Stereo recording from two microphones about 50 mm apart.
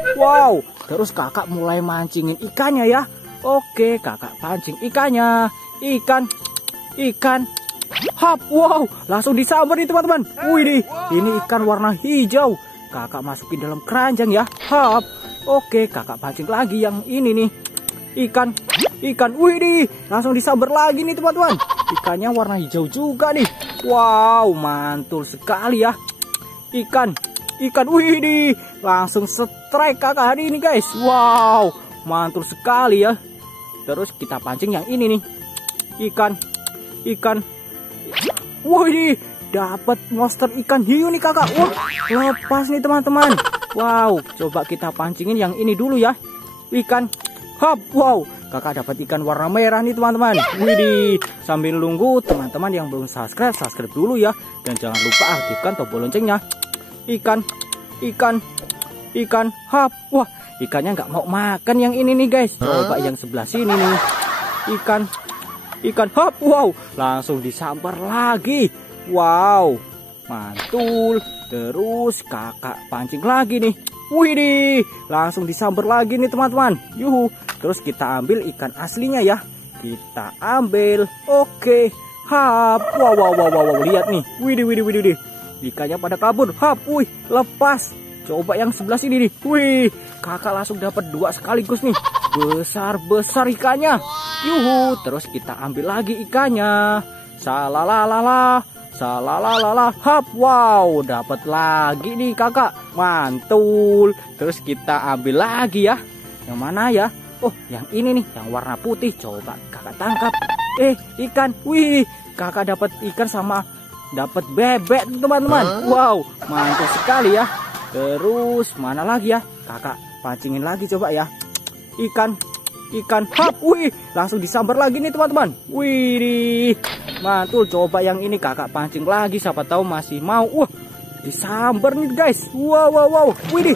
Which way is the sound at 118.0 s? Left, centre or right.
Left.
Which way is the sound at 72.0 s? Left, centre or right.
Left.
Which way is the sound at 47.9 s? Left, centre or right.
Left.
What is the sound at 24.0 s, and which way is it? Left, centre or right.
Speech, left.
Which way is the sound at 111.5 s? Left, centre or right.
Left.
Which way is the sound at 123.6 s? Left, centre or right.
Left.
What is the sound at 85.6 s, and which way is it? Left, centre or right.
Speech, left.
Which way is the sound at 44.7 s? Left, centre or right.
Left.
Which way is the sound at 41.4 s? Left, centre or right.
Centre.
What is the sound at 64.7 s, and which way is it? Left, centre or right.
Speech, left.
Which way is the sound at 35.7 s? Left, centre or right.
Left.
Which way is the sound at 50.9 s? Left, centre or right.
Left.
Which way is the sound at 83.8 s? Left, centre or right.
Left.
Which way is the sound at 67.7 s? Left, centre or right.
Centre.